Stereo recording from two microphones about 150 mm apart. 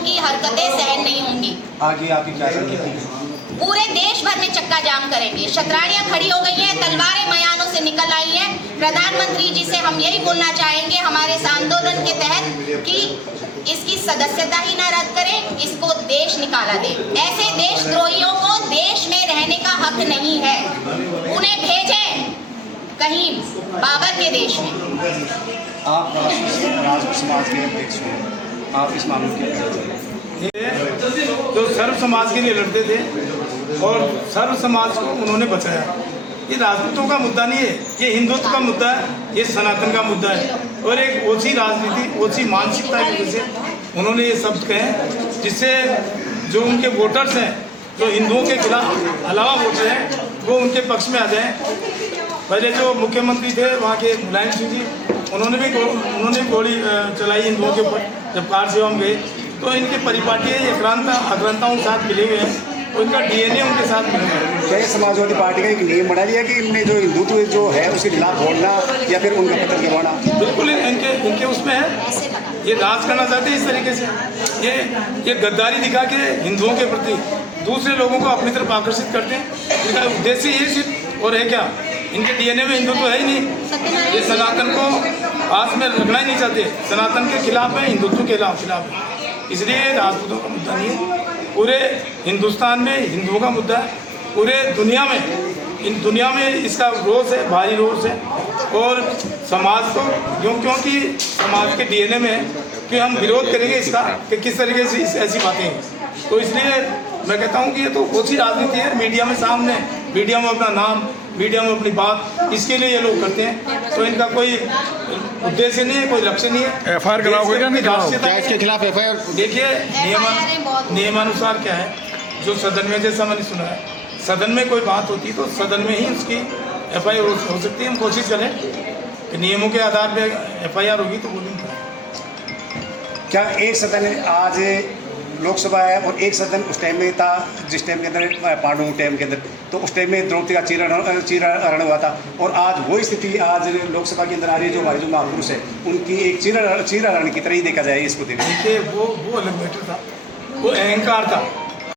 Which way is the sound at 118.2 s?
65° right (ahead or behind).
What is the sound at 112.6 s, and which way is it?
A man's voice, 10° right (ahead or behind).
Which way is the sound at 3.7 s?
5° right (ahead or behind).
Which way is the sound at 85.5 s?
Centre (ahead or behind).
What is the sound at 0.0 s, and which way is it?
Music, 5° right (ahead or behind).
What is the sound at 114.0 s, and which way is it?
A man's voice, 10° right (ahead or behind).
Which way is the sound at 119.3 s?
5° right (ahead or behind).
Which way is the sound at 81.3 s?
Centre (ahead or behind).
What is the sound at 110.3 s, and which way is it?
A man's voice, 10° right (ahead or behind).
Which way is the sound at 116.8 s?
5° right (ahead or behind).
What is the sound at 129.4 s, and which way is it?
A man's voice, 15° right (ahead or behind).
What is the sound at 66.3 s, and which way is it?
A man's voice, 65° right (ahead or behind).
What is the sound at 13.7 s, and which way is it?
A woman's voice, 5° right (ahead or behind).